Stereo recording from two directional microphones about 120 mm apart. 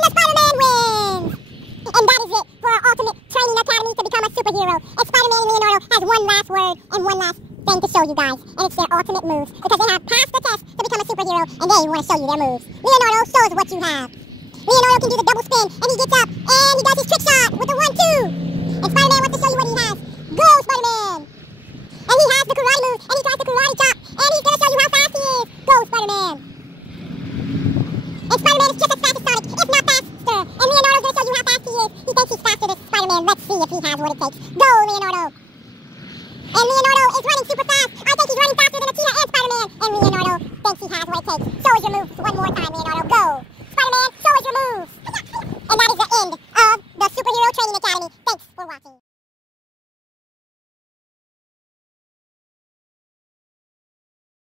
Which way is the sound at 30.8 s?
10° right (ahead or behind).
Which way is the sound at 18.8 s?
Centre (ahead or behind).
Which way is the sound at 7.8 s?
10° right (ahead or behind).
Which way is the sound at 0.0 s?
Centre (ahead or behind).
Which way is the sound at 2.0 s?
10° right (ahead or behind).